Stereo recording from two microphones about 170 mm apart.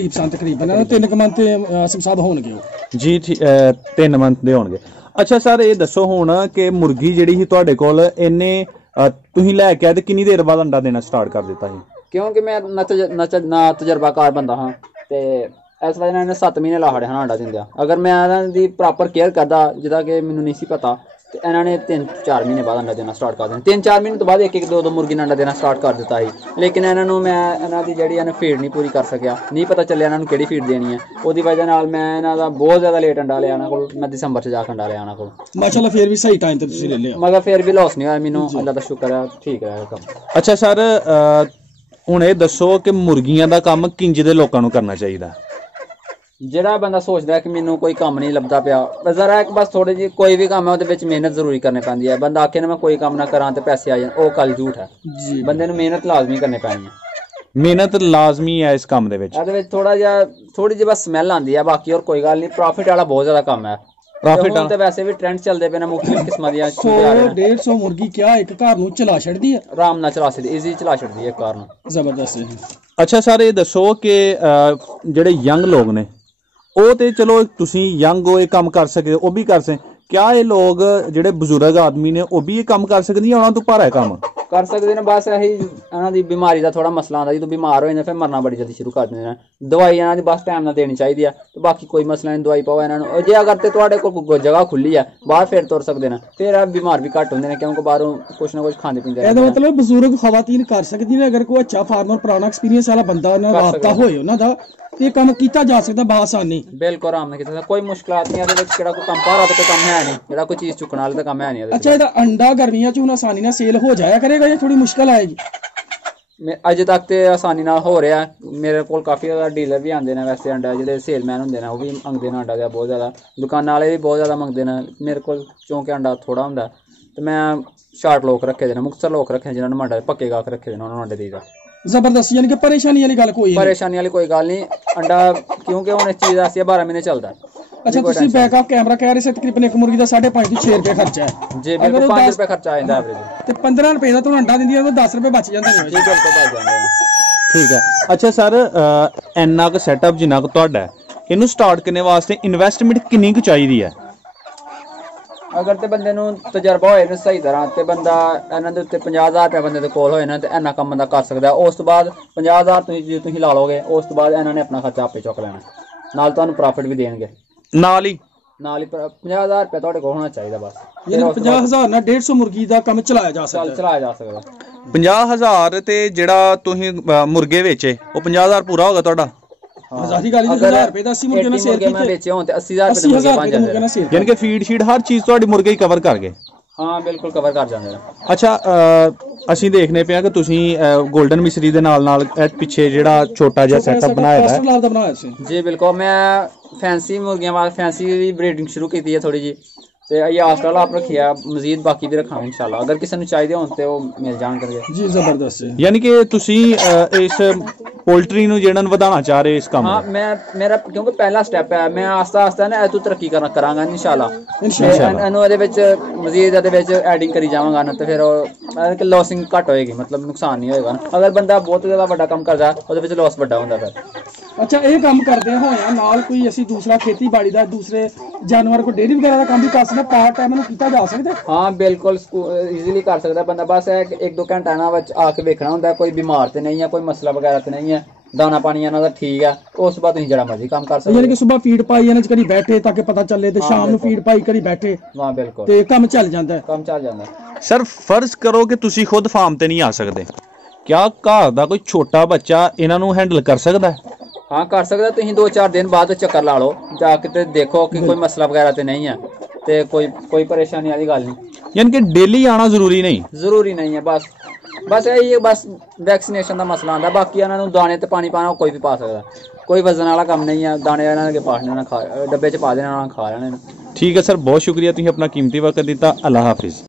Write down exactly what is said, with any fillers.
तकरीबन तीन मंथ आसिम साहब होणगे जी तीन मंथ दे होणगे। अच्छा सर ये दसो हुण कि मुर्गी जिहड़ी ही तुहाडे कोल इन्ने तुसीं लै के आए ते किन्नी देर बाद अंडा देना स्टार्ट कर दित्ता ही? क्योंकि मैं ना तजर्बाकार बंदा हाँ ते इस वजह नाल सत्त महीने ला छड़े अंडा दिंदे। अगर मैं इन्हां दी प्रॉपर केयर करदा जिदा कि मैनूं नहीं सी पता ते इन्हां ने तीन चार महीने बाद अंडा देना स्टार्ट कर देना। तीन चार महीने तो बाद एक एक दो दो मुर्गी ने अंडा देना स्टार्ट कर दिता ही, लेकिन इन्हां नूं मैं इन्हां दी जिहड़ी इन्हां फीड नहीं पूरी कर सकिया, नहीं पता चलिया इन्हां नूं किहड़ी फीड देनी है। उहदी वजह नाल मैं इन्हां दा बहुत ज़्यादा लेट अंडा लिया इन्हां कोल, मैं दिसंबर च जाके अंडा लिया इन्हां कोल। माशाअल्लाह फिर भी सही टाइम ते तुसीं ले लिया, मगर फिर भी लॉस नहीं होया मैनूं, अल्लाह दा शुक्र है ठीक रहा कम। अच्छा सर हुण ये दसो कि मुर्गियां दा कम किंज दे लोकां नूं करना चाहिदा? जिहड़ा बंदा सोचदा है कि मैनूं कोई काम नहीं लभदा पिया, जरा एक बस थोड़ी जी कोई भी काम है उहदे विच मेहनत जरूरी करनी पैंदी है। बंदा आखे ना मैं कोई काम ना करां ते पैसे आ जाण, ओह गल झूठ है जी। बंदे नूं मेहनत लाजमी करनी पैनी है, मेहनत लाजमी है इस काम दे विच। इहदे विच थोड़ा जिहा थोड़ी जी बस स्मैल आंदी है, बाकी और कोई गल नहीं। प्रॉफिट वाला बहुत ज्यादा काम है, प्रॉफिट तो वैसे भी ट्रेंड चलदे पे ना मुख्तलिफ किस्मां दी। सौ डेढ़ सौ मुर्गी क्या एक घर नूं चला छड़दी है? आराम नाल चला सकदी, इजी चला छड़दी है एक घर नूं, जबरदस्त है। अच्छा सर ये दसो कि जिहड़े यंग लोग ने ਉਹ ਤੇ चलो तुसीं यंग हो ये काम कर सकते हो भी कर सकते, क्या ये लोग ਜਿਹੜੇ ਬਜ਼ੁਰਗ ਆਦਮੀ ਨੇ ਉਹ ਵੀ ਇਹ ਕੰਮ ਕਰ ਸਕਦੇ ਜਾਂ ਉਹਨਾਂ ਤੋਂ ਭਾਰਾ ਕੰਮ ਕਰ ਸਕਦੇ ਨੇ? ਬਸ ਇਹੀ ਇਹਨਾਂ ਦੀ ਬਿਮਾਰੀ ਦਾ ਥੋੜਾ ਮਸਲਾ ਆਉਂਦਾ, ਜਦੋਂ ਬਿਮਾਰ ਹੋ ਜਾਂਦੇ ਫਿਰ ਮਰਨਾ ਬੜੀ ਜਲਦੀ ਸ਼ੁਰੂ ਕਰ ਦਿੰਦੇ ਨੇ। ਦਵਾਈ ਇਹਨਾਂ ਦੀ ਬਸ ਟਾਈਮ ਨਾਲ ਦੇਣੀ ਚਾਹੀਦੀ ਆ, ਤੇ ਬਾਕੀ ਕੋਈ ਮਸਲਾ ਨਹੀਂ, ਦਵਾਈ ਪਾਓ ਇਹਨਾਂ ਨੂੰ। ਜੇ ਅਗਰ ਤੇ ਤੁਹਾਡੇ ਕੋਲ ਜਗ੍ਹਾ ਖੁੱਲੀ ਆ ਬਾਹਰ ਫਿਰ ਤੁਰ ਸਕਦੇ ਨੇ, ਫਿਰ ਇਹ ਬਿਮਾਰ ਵੀ ਘੱਟ ਹੁੰਦੇ ਨੇ ਕਿਉਂਕਿ ਬਾਹਰੋਂ ਕੁਛ ਨਾ ਕੁਛ ਖਾਂਦੇ ਪੀਂਦੇ। ਇਹਦਾ ਮਤਲਬ ਬਜ਼ੁਰਗ ਖਵਾਤੀਨ ਕਰ ਸਕਦੀ ਨੇ, ਅਗਰ ਕੋਈ ਅੱਛਾ ਫਾਰਮਰ ਪੁਰਾਣਾ ਐਕਸਪੀਰੀਅੰਸ ਵਾਲਾ ਬੰਦਾ ਨਾਲ ਰਾਬਤਾ ਹੋਏ ਉਹਨਾਂ ਦਾ ये काम किया जा सकता बआसानी, बिल्कुल आराम नाल कीता, कोई मुश्किलात नहीं है। किहड़ा कोई काम भारा तो कोई काम है नहीं, जेड़ा कोई चीज चुकण वाला काम है नहीं। अच्छा इहदा अंडा गर्मियां च हुण आसानी नाल सेल हो जाया करेगा या थोड़ी मुश्किल आएगी? मैं अजे तक तो आसानी नाल हो रहा, मेरे कोल काफ़ी ज़्यादा डीलर भी आते हैं वैसे अंडा, जो सेलमैन होंगे ना वो भी मंगते हैं अंडा का बहुत ज़्यादा, दुकान वाले भी बहुत ज़्यादा मंगते हैं। मेरे को चूंकि अंडा थोड़ा होंदा तो मैं शार्ट लोक रखे दे, मुक्तसर लोक रखे जिन्होंने अंडा पक्के गाहक रखे दे, उन्होंने अंडे देईदा। जबरदस्त, यानी कि परेशानी वाली गल कोई परेशानी वाली कोई गल नहीं। अंडा क्योंकि हुण इस चीज़ आस्ते बारह महीने चलदा है। अच्छा तुसीं बैकअप कैमरा कह रहे से तकरीबन एक मुर्गी का साढ़े पांच तो छे रुपये खर्चा है जी, बिल्कुल पांच रुपये खर्चा आइंदा एवरेज, ते पंद्रह रुपये का तुहानूं अंडा दिंदी है तो दस रुपये बच जांदे ने जी, बिल्कुल बच जांदे ने। ठीक है। अच्छा सर इन्ना क सैटअप जिन्ना क तुहाडा इहनूं स्टार्ट करने वास्ते इन्वेस्टमेंट किन्नी क चाहीदी है? अगर तो बंदे नूं तजर्बा होए ना सही तरह तो बंदा इन्हां दे उत्ते पचास हज़ार रुपया बंदे दे कोल होए ना तो इन्ना कम बंदा कर सकदा है। उस तो बाद पचास हज़ार तुसीं तुसीं ला लोगे, उस तो बाद इन्हां ने अपना खर्चा आपे चुक लेना, नाल तुहानूं प्रॉफिट भी देणगे नाल ही नाल ही पचास हज़ार रुपया तुहाडे कोल होना चाहिए बस। यानी पचास हज़ार नाल डेढ़ सौ मुर्गी दा काम चलाया जा सकदा चलाया जा सकदा। पचास हज़ार ते जिहड़ा तुसीं मुर्गे वेचे वो पचास हज़ार पूरा होगा तुहाडा? यानी कि फीड शीड हर चीज तुहाडी मुर्गे ही कवर कर गए? हाँ बिल्कुल कवर कर जांदे। अच्छा असीं देखने पे कि तुसीं गोल्डन मिसरी दे नाल नाल पिछे जिहड़ा छोटा जिहा सेटअप बनाया है जी, बिल्कुल मैं फैंसी मुर्गियां वाला फैंसी ब्रीडिंग शुरू की है थोड़ी जी, ते ये आस्ट्रल आप रखी है, मजीद बाकी भी रखांगे इंशाल्लाह, अगर किसी नूं चाहिए होण ते ओह मिल जाण करगे जी। जबरदस्त। यानी कि तुसीं इस पोल्ट्री नूं जेहड़ा वधाना चाह रहे इस काम? हाँ मैं मेरा क्योंकि पहला स्टैप है, मैं आस्ता आस्ता ना इतों तरक्की करना करांगा इंशाल्लाह इंशाल्लाह, इहनूं इहदे विच मजीद इहदे विच एडिंग करी जावांगा ना, तो फिर लॉसिंग घट होएगी, मतलब नुकसान नहीं होएगा ना। अगर बंदा बहुत ज़्यादा वड्डा काम करदा उहदे विच लॉस वड्डा हुंदा फिर। अच्छा ये काम करते होया नाल कोई असीं दूसरा खेतीबाड़ी दा दूसरे जानवर को डेयरी वगैरह का काम भी कर सकदा, पार्ट टाइम नूं कीता जा सकदा? हाँ बिल्कुल ईजीली कर सकदा बंदा, बस एक दो घंटा ना विच आके वेखना हुंदा कोई बीमार ते नहीं है, कोई मसला वगैरह ते नहीं है, दाना पानी इन्हां दा ठीक है, उस बाद तुसीं जेहड़ा मर्जी काम कर सकदे। यानी कि सुबह फीड पाई इन्हां च करी बैठे ताकि पता चले, ते शाम नूं फीड पाई करी बैठे, हां बिल्कुल ते काम चल जांदा है काम चल जांदा है। सर फर्ज करो कि तुसीं खुद फार्म ते नहीं आ सकदे, क्या घर दा कोई छोटा बच्चा इन्हां नूं हैंडल कर सकदा है? हाँ कर सकदा, तुसीं दो चार दिन बाद चक्कर ला लो जाके ते देखो कि कोई मसला वगैरह तो नहीं है, ते कोई कोई परेशानी वाली गल नहीं। यानी कि डेली आना जरूरी नहीं? जरूरी नहीं है, बस बस यही बस वैक्सीनेशन का मसला आंदा, बाकी इन्हां नूं दाने ते पानी पाना कोई भी पा सकदा, कोई वजन वाला काम नहीं है, दाने इन्हां दे पाने ना खा डब्बे च पा देना खा लेने। ठीक है सर, बहुत शुक्रिया, तुसीं अपना कीमती वक्त दिता। अल्लाह हाफिज़।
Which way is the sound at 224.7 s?
55° left (ahead or behind).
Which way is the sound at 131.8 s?
55° left (ahead or behind).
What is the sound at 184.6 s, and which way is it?
Speech, centre (ahead or behind).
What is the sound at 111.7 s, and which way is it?
Speech, 50° left (ahead or behind).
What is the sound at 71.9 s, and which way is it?
Speech, 55° left (ahead or behind).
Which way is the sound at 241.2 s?
35° left (ahead or behind).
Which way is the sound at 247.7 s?
15° right (ahead or behind).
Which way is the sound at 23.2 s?
5° right (ahead or behind).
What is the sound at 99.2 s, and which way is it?
Speech, 45° left (ahead or behind).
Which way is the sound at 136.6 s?
Centre (ahead or behind).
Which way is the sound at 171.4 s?
35° left (ahead or behind).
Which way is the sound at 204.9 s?
55° left (ahead or behind).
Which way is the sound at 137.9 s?
55° left (ahead or behind).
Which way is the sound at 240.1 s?
5° right (ahead or behind).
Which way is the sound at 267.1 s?
Centre (ahead or behind).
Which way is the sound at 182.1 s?
5° right (ahead or behind).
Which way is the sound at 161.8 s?
10° right (ahead or behind).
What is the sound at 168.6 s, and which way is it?
Speech, 30° right (ahead or behind).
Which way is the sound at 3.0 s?
Centre (ahead or behind).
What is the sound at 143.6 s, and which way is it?
A man's voice, 70° left (ahead or behind).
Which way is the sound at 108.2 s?
30° right (ahead or behind).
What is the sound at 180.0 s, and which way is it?
A man's voice, 35° left (ahead or behind).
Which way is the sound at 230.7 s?
50° left (ahead or behind).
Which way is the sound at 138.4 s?
50° left (ahead or behind).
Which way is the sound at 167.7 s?
5° right (ahead or behind).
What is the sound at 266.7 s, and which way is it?
Speech, 20° right (ahead or behind).